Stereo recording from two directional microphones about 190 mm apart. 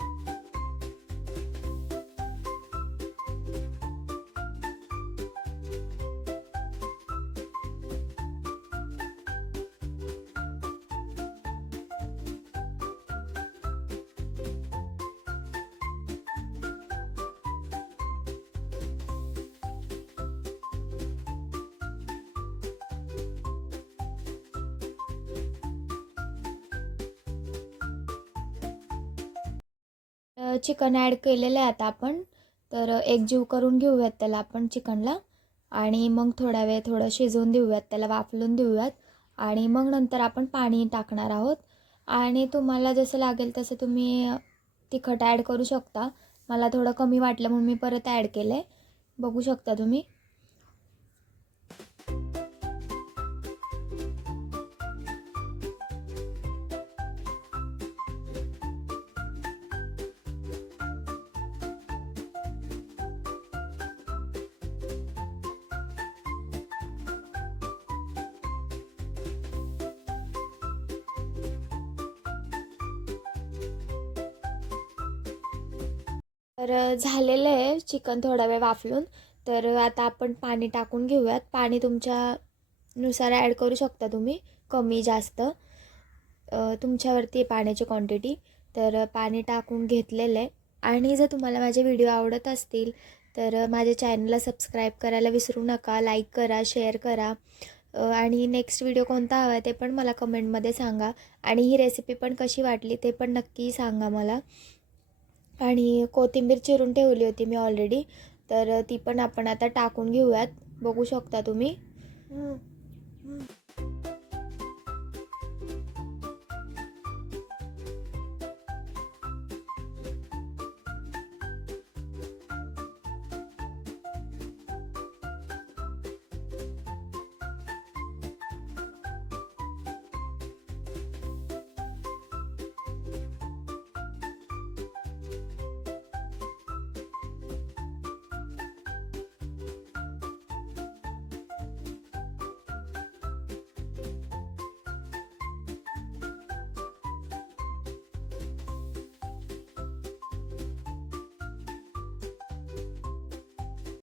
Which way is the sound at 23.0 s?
Centre (ahead or behind).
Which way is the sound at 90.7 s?
50° right (ahead or behind).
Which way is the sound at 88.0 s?
35° right (ahead or behind).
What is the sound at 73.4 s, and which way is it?
Music, centre (ahead or behind).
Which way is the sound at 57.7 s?
Centre (ahead or behind).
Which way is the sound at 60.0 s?
Centre (ahead or behind).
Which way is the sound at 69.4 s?
Centre (ahead or behind).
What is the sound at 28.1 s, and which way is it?
Music, centre (ahead or behind).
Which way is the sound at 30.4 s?
30° right (ahead or behind).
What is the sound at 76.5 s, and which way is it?
Speech, 35° right (ahead or behind).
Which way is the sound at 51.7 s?
Centre (ahead or behind).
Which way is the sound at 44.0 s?
30° right (ahead or behind).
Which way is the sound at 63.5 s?
Centre (ahead or behind).